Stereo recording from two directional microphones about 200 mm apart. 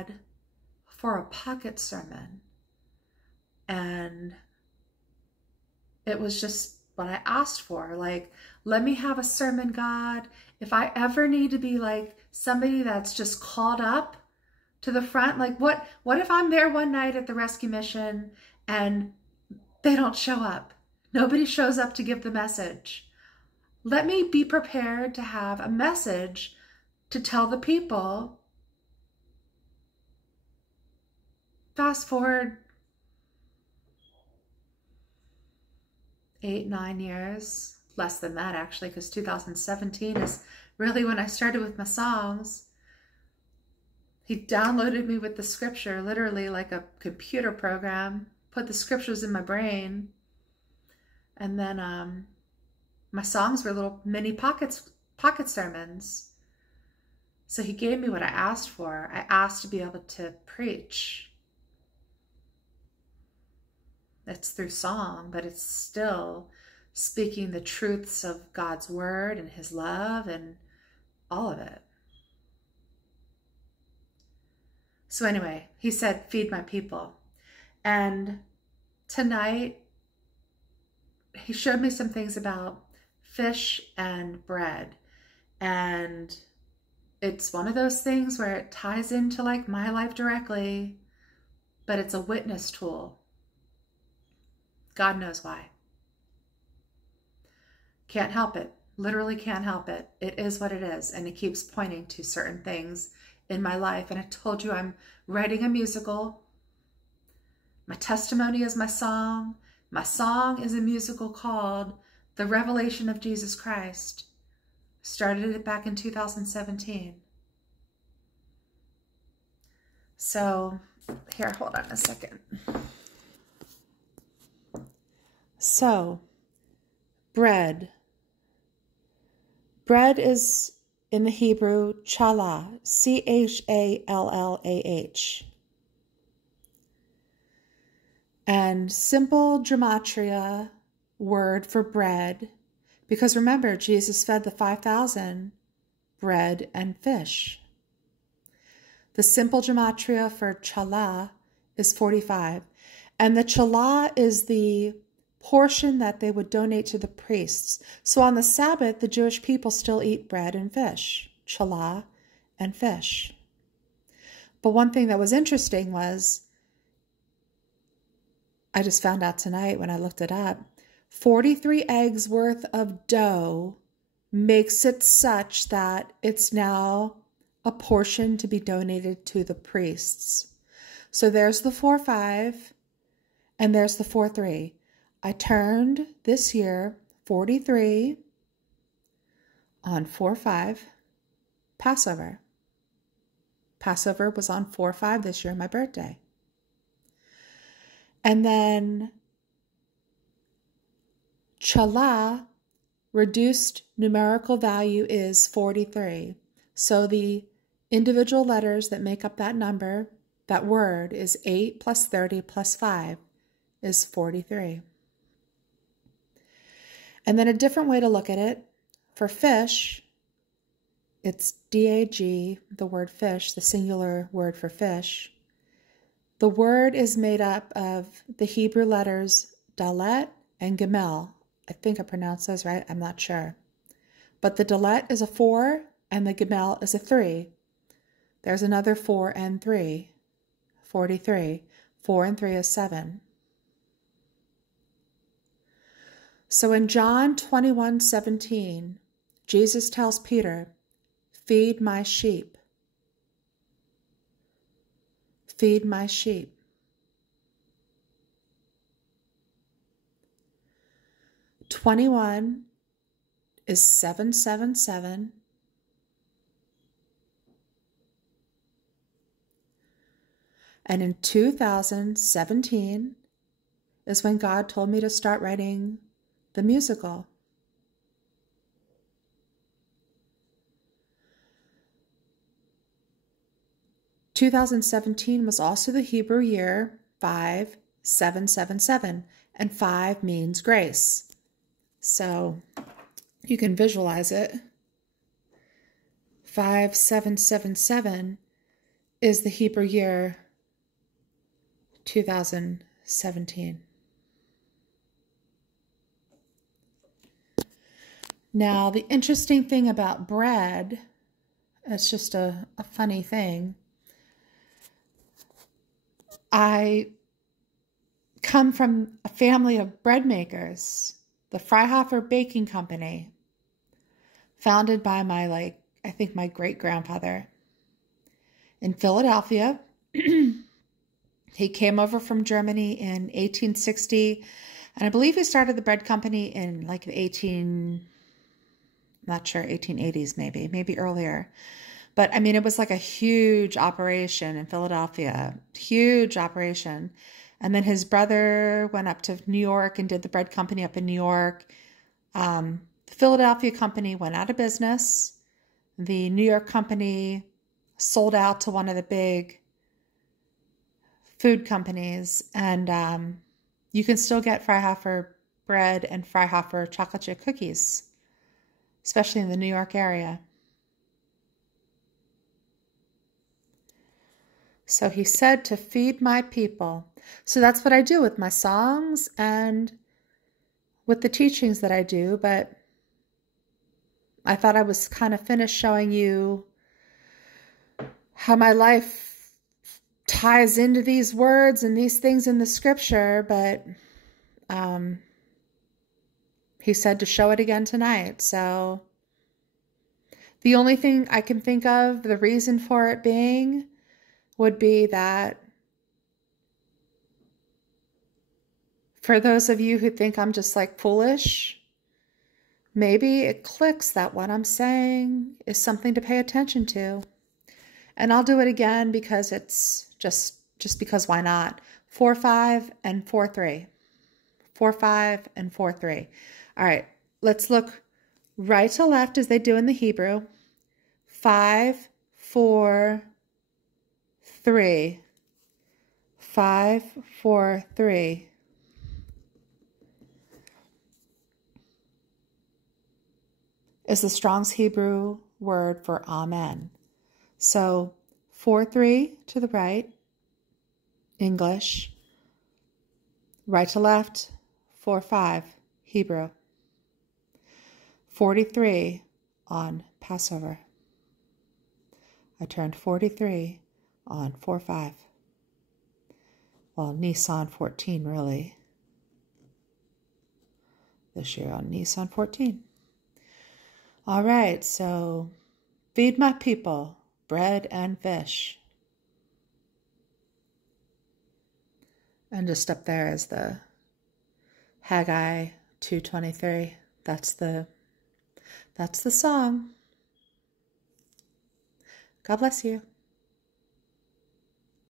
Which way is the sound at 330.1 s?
35° right (ahead or behind).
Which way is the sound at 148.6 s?
45° right (ahead or behind).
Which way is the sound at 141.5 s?
45° right (ahead or behind).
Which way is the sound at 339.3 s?
35° right (ahead or behind).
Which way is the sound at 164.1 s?
40° right (ahead or behind).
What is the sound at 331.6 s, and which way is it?
Speech, 40° right (ahead or behind).